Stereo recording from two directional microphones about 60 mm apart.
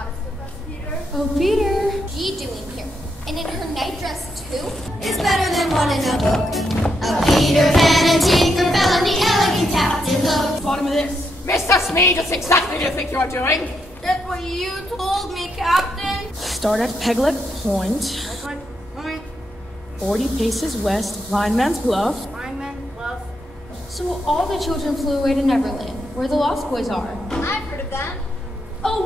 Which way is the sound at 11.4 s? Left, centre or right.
Left.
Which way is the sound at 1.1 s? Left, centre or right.
Centre.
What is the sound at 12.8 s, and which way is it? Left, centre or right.
Speech, left.